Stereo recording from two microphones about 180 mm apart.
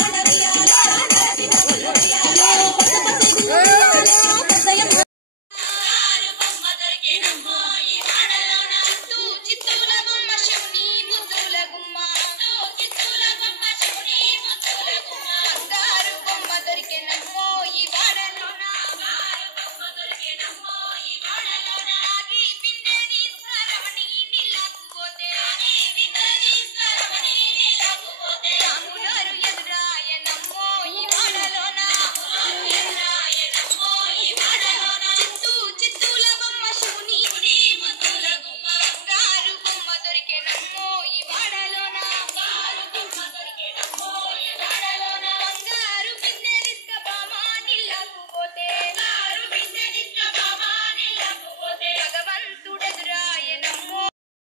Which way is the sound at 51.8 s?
70° left (ahead or behind).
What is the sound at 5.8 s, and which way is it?
Music, 75° left (ahead or behind).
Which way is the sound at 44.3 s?
70° left (ahead or behind).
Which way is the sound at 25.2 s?
75° left (ahead or behind).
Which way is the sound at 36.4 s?
90° left.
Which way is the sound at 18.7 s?
70° left (ahead or behind).